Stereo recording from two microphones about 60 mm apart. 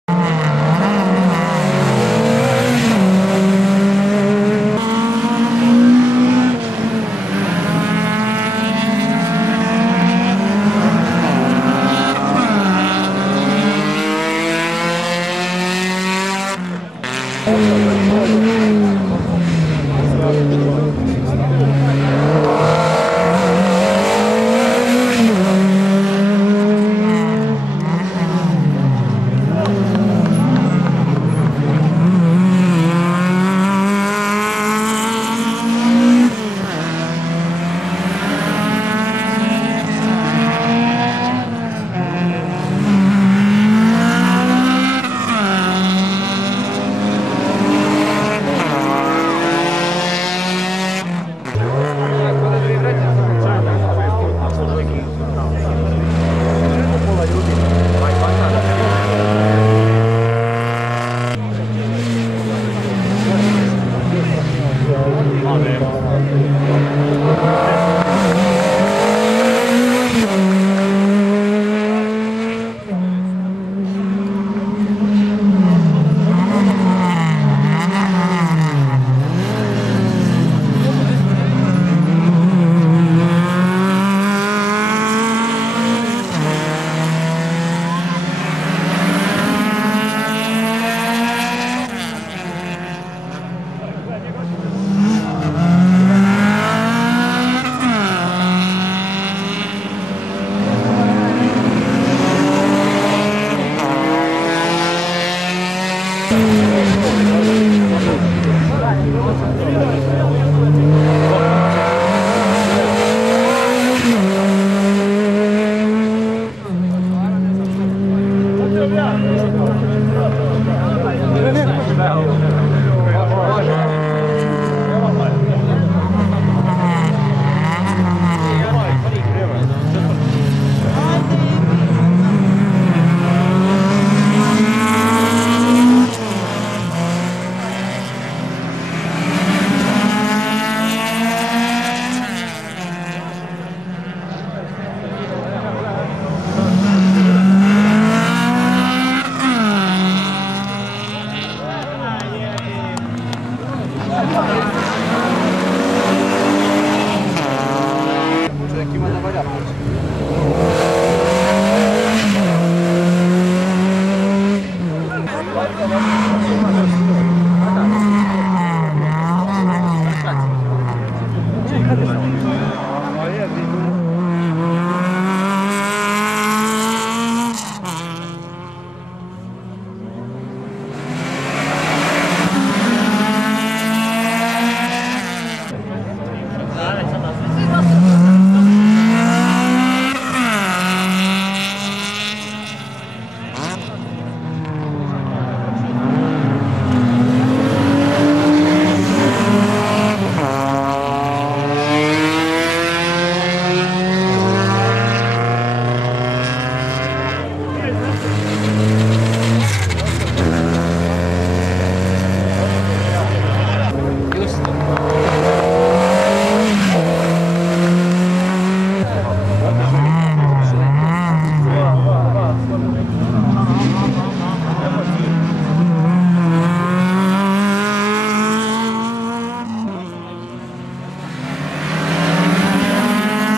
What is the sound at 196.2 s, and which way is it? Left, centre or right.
Vehicle, centre.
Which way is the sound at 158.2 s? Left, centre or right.
Centre.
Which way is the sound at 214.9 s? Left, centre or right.
Centre.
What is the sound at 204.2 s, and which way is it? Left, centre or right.
Vehicle, right.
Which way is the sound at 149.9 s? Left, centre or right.
Right.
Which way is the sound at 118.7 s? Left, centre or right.
Centre.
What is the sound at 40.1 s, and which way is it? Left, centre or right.
Vehicle, right.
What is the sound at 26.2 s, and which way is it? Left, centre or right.
Vehicle, centre.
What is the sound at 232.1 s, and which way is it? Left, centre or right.
Vehicle, centre.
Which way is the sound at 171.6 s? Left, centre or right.
Centre.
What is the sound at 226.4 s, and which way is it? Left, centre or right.
Vehicle, centre.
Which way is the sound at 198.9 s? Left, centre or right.
Centre.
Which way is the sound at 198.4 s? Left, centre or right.
Right.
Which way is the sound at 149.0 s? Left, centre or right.
Right.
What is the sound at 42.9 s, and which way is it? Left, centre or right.
Vehicle, centre.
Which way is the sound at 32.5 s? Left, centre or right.
Centre.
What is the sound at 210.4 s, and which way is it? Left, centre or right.
Vehicle, centre.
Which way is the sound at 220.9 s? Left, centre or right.
Centre.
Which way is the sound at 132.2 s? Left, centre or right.
Centre.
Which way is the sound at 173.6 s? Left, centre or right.
Centre.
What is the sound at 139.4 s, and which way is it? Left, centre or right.
Vehicle, centre.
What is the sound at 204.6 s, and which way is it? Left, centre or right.
Vehicle, right.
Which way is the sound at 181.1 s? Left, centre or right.
Centre.